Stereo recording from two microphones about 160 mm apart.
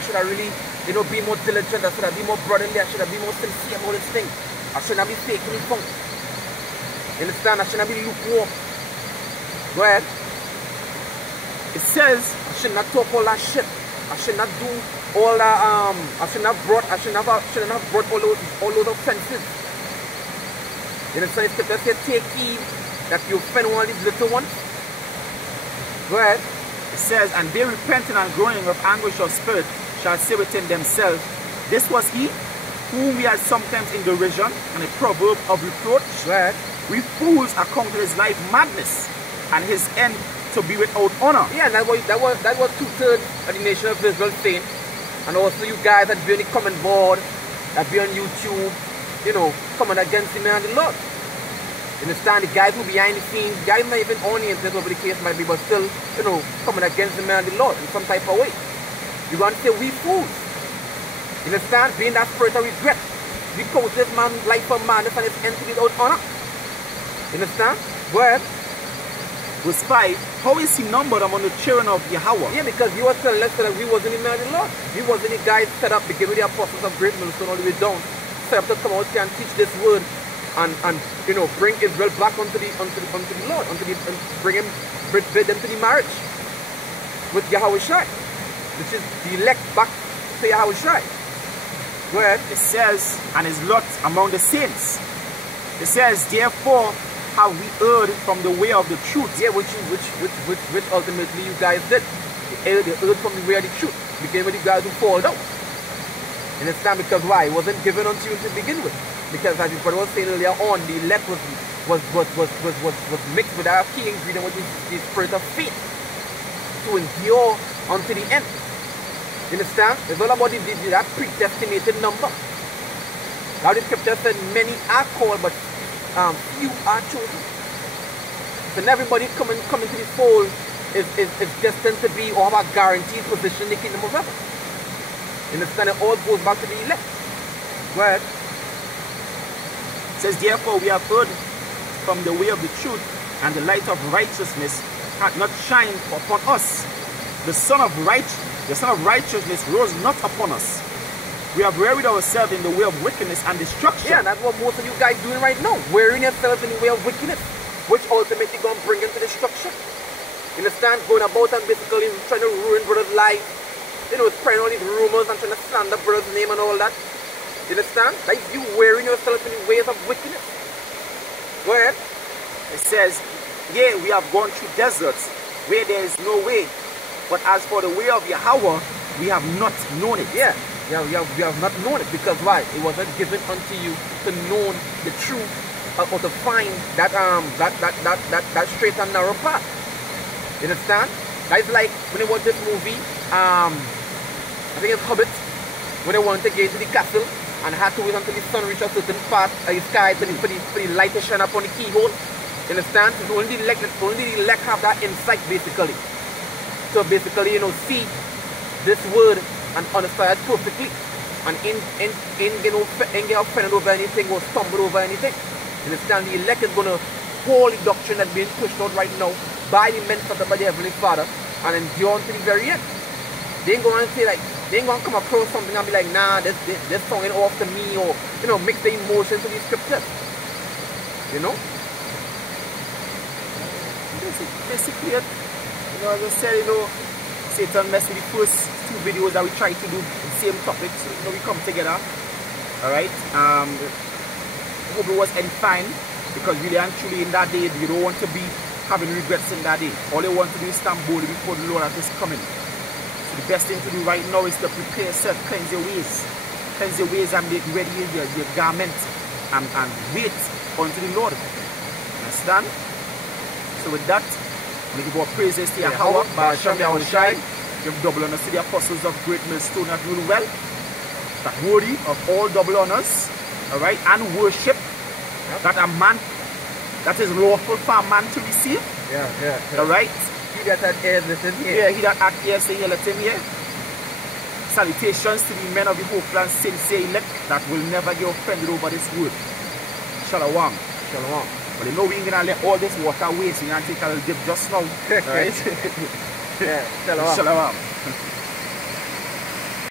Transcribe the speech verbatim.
Should I really, you know, be more diligent? Should I be more brotherly? Should I be more sincere about this thing? I should not be faking it funk. You understand? I should not be lukewarm. Go ahead. It says I should not talk all that shit. I should not do all that. Um, I should not brought. I should not have. Should not have brought all those all those offenses. You understand? Scripture says, take heed that you offend one of these little ones. Go ahead. It says, and they repenting and groaning with anguish of spirit shall say within themselves, this was he whom we had sometimes in derision, and a proverb of reproach. Go ahead. We fools account his life madness, and his end to be without honor. Yeah, that was that was that was two thirds of the nation of Israel saying, and also you guys that be on the comment board, that be on YouTube, you know, coming against the man and the Lord. You understand? The guys who behind the scenes, the guys not even on the internet, whatever the case might be, but still, you know, coming against the man and the Lord in some type of way. You're going to say we fools. You understand? Being that spirit of regret, because this man life for madness and his end to be without honor. You understand? Go ahead. Verse five, how is he numbered among the children of Yahweh? Yeah, because you were telling us that we wasn't the man of the Lord. We wasn't the guys set up, beginning with the apostles of great millstone all the way down, set up to come out here and teach this word and, and you know, bring Israel back unto the unto the, unto the Lord, unto the, and bring him, bid them to the marriage with Yahweh Shai, which is the elect back to Yahweh Shai. Go ahead. It says, and his lot among the saints. It says, therefore have we erred from the way of the truth. Yeah, which which which which, which ultimately you guys did. You erred, you erred from the way of the truth. Became with the guys who fall down. And it's not because why? It wasn't given unto you to begin with. Because as what I was saying earlier on, the elect was was was was was was, was mixed with our key ingredient, which is the spirit of faith. To endure unto the end. You understand? It's all about the, the, that predestinated number. Now the scripture said many are called, but Um, few are chosen. So everybody coming coming to the fold is, is, is destined to be or have a guaranteed position in the kingdom of heaven. You understand? It all goes back to the elect. Go ahead. It says, therefore we have heard from the way of the truth, and the light of righteousness hath not shined upon us. The sun of right, the sun of righteousness rose not upon us. We have wearied ourselves in the way of wickedness and destruction. Yeah, that's what most of you guys doing right now. Wearing yourselves in the way of wickedness, which ultimately going to bring into destruction. You understand? Going about and basically trying to ruin brothers' lives. You know, spreading all these rumors and trying to slander brothers' name and all that. You understand? Like you wearing yourself in the ways of wickedness. Go ahead. It says, yea, we have gone through deserts where there is no way. But as for the way of Yahweh, we have not known it. Yeah. You have, you, have, you have not known it, because why? It wasn't given unto you to know the truth uh, or to find that um that that that that, that straight and narrow path. You understand? That's like when they watch this movie, um I think it's Hobbit, when they wanted to get into the castle and had to wait until the sun reached a certain part of the sky for the, for the, for the light to shine up on the keyhole. You understand? So only the elect, only the elect have that insight basically. So basically, you know, see this word and understand it perfectly, and in in in get get offended over anything or stumble over anything. You understand? The elect is gonna hold the doctrine that's being pushed out right now by the men set up by the Heavenly Father and endure until the very end. They ain't gonna say like they ain't gonna come across something and be like, nah, this this this song ain't off to me, or you know, mix the emotions to these scriptures. You know? Basically, you know, as I said, you know, Satan messed with the first two videos that we tried to do the same topics, so you know, we come together. Alright. Um I hope it was edifying, because really and truly in that day you don't want to be having regrets in that day. All you want to do is stand boldly before the Lord that is coming. So the best thing to do right now is to prepare yourself, cleanse your ways. Cleanse your ways and make ready your, your garment and, and wait unto the Lord. Understand? So with that, we give our praises to Yahweh, Ba'asham Yahweh Shai. Give double honors to the apostles of great millstone that rule well, that worthy of all double honors, alright, and worship, yep. That a man, that is lawful for a man to receive. Yeah, yeah, yeah. Alright. He that hath ears, let him hear. Yeah, he that hath ears, say, let him hear. Salutations to the men of the Hopeland Sincere elect that will never get offended over this word. Shalom. Shalom. But you know we ain't gonna let all this water waste. We're gonna take a little dip just now. Alright? Yeah, shalom. Shalom.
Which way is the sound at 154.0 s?
15° left (ahead or behind).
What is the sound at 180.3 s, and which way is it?
Speech, 15° left (ahead or behind).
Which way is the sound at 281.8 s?
10° right (ahead or behind).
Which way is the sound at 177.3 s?
15° right (ahead or behind).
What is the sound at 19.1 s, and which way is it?
Speech, 10° left (ahead or behind).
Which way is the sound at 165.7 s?
15° left (ahead or behind).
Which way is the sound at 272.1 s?
10° right (ahead or behind).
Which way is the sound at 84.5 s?
15° left (ahead or behind).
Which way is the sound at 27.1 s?
15° right (ahead or behind).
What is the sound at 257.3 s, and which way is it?
Speech, 15° right (ahead or behind).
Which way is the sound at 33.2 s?
15° right (ahead or behind).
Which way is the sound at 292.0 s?
10° right (ahead or behind).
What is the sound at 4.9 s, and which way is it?
Speech, 20° left (ahead or behind).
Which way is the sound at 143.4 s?
15° right (ahead or behind).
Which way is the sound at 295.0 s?
10° left (ahead or behind).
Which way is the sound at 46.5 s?
15° left (ahead or behind).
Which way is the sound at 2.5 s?
10° left (ahead or behind).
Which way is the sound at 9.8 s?
15° left (ahead or behind).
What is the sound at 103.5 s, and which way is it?
Speech, 10° left (ahead or behind).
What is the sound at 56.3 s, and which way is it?
Speech, 10° left (ahead or behind).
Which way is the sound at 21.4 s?
15° left (ahead or behind).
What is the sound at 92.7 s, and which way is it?
Speech, 15° right (ahead or behind).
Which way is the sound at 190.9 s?
15° left (ahead or behind).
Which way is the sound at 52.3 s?
15° left (ahead or behind).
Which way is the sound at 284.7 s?
10° right (ahead or behind).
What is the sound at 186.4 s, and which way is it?
Speech, 10° left (ahead or behind).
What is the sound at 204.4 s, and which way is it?
Speech, 15° left (ahead or behind).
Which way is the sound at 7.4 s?
15° left (ahead or behind).